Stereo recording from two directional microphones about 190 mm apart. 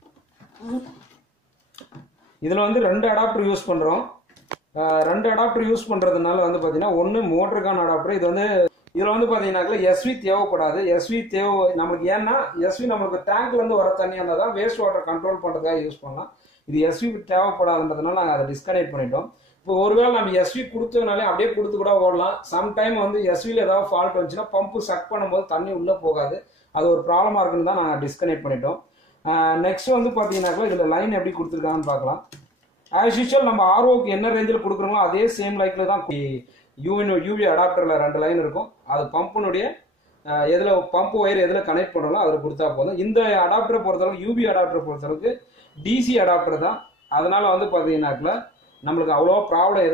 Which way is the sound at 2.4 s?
30° left (ahead or behind).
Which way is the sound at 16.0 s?
45° left (ahead or behind).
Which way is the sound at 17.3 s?
30° left (ahead or behind).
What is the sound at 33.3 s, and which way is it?
A man's voice, 25° left (ahead or behind).